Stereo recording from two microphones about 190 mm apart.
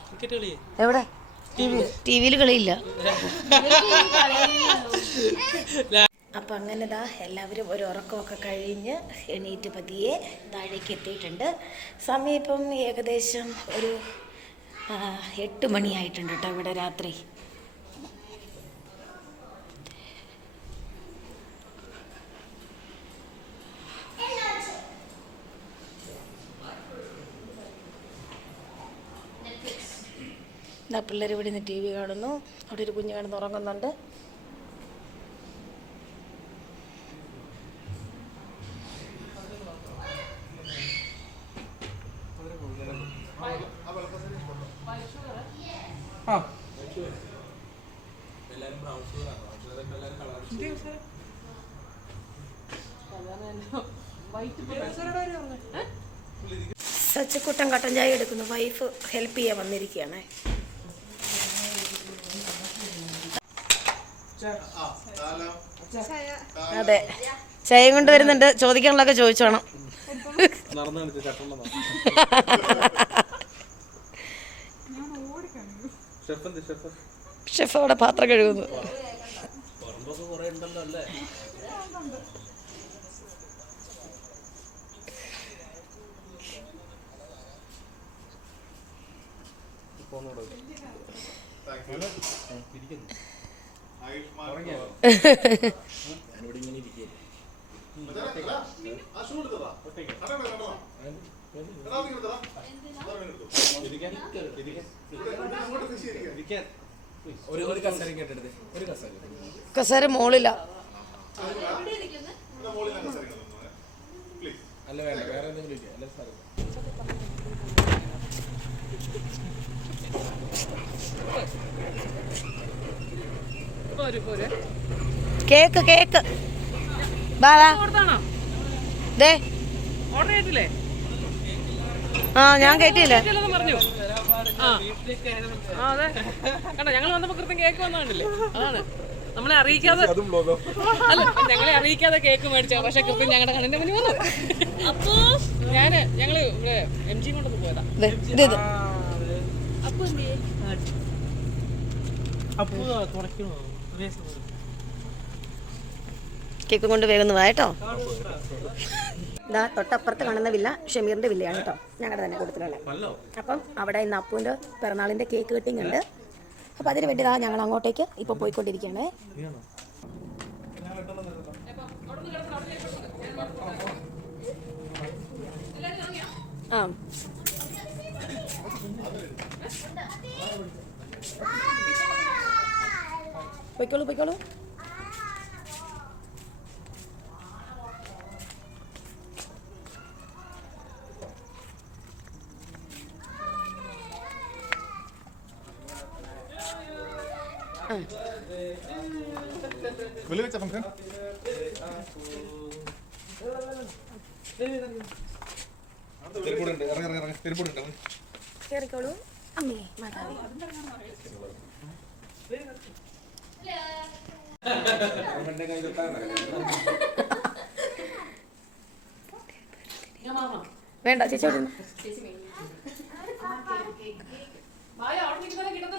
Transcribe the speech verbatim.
എവിടെ ടി വിയിൽ കളിയില്ല. അപ്പം അങ്ങനെ ദാ എല്ലാവരും ഒരു ഉറക്കമൊക്കെ കഴിഞ്ഞ് എണീറ്റ് പതിയെ താഴേക്ക് എത്തിയിട്ടുണ്ട്. സമയം ഇപ്പം ഏകദേശം ഒരു എട്ട് മണിയായിട്ടുണ്ട് കേട്ടോ. ഇവിടെ രാത്രി പിള്ളേർ ഇവിടെ നിന്ന് ടി വി കാണുന്നു. അവിടെ ഒരു കുഞ്ഞ് കിടന്ന് ഉറങ്ങുന്നുണ്ട്. സച്ചക്കൂട്ടം കട്ടൻ ചായ എടുക്കുന്നു. വൈഫ് ഹെൽപ്പ് ചെയ്യാൻ വന്നിരിക്കുകയാണേ. അതെ, ചായ കൊണ്ട് വരുന്നുണ്ട്. ചോദിക്കാനുള്ളതൊക്കെ ചോദിച്ചോണം. ഷെഫ് അവിടെ പാത്രം കഴുകുന്നു. കസേര മോളില്ല. കേക്ക് കേക്ക് ആ ഞാൻ കേട്ടില്ലേ. ഞങ്ങൾ വന്നപ്പോ കൃത്യം കേക്ക് വന്നില്ലേ. അതാണ് നമ്മളെ അറിയിക്കാതെ അല്ല ഞങ്ങളെ അറിയിക്കാതെ കേക്ക് മേടിച്ച. പക്ഷെ കൃത്യം ഞങ്ങളുടെ കണ്ണിന്റെ മുന്നിൽ വന്നു. അപ്പൊ ഞാന് ഞങ്ങള് ഇവിടെ എം ജി കൊണ്ടൊന്ന് പോയതാ. അപ്പൊ കേക്ക് കൊണ്ട് വേഗം വായട്ടോ. ഇതാ തൊട്ടപ്പുറത്ത് കാണുന്ന വില്ല ഷമീറിന്റെ വില്ലയാണ് കേട്ടോ, ഞങ്ങളുടെ തന്നെ കൂട്ടത്തിലുള്ള. അപ്പം അവിടെ ഇന്ന് അപ്പൂൻ്റെ പിറന്നാളിന്റെ കേക്ക് കട്ടിങ് ഉണ്ട്. അപ്പം അതിന് വേണ്ടി ഇതാ ഞങ്ങൾ അങ്ങോട്ടേക്ക് ഇപ്പോൾ പോയിക്കൊണ്ടിരിക്കുകയാണ്. ആ പോയിക്കോളൂ പോയിക്കോളൂ. വെളി വെച്ച ഫംഗ്ഷൻ കേറിക്കോളൂ. അമ്മേ മാതാവേ വേണ്ട ചേച്ചി.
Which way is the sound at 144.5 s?
45° left (ahead or behind).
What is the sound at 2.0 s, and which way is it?
A woman's voice, 10° left (ahead or behind).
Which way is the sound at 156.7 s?
Centre (ahead or behind).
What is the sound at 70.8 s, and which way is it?
Speech, 30° left (ahead or behind).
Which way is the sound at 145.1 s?
65° left (ahead or behind).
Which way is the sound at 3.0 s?
45° left (ahead or behind).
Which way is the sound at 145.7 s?
40° left (ahead or behind).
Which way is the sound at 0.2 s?
50° left (ahead or behind).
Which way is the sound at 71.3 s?
5° left (ahead or behind).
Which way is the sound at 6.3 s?
5° left (ahead or behind).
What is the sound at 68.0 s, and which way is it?
Speech, 10° left (ahead or behind).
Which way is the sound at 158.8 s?
15° left (ahead or behind).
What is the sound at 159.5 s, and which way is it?
A woman's voice, 5° right (ahead or behind).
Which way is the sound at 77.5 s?
5° left (ahead or behind).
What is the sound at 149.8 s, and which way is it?
Vehicle, 75° left (ahead or behind).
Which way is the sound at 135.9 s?
15° left (ahead or behind).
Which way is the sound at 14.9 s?
Centre (ahead or behind).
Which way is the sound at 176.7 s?
30° left (ahead or behind).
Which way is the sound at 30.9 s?
5° left (ahead or behind).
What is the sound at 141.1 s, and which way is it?
Speech, 30° left (ahead or behind).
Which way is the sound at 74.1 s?
Centre (ahead or behind).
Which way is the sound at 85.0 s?
Centre (ahead or behind).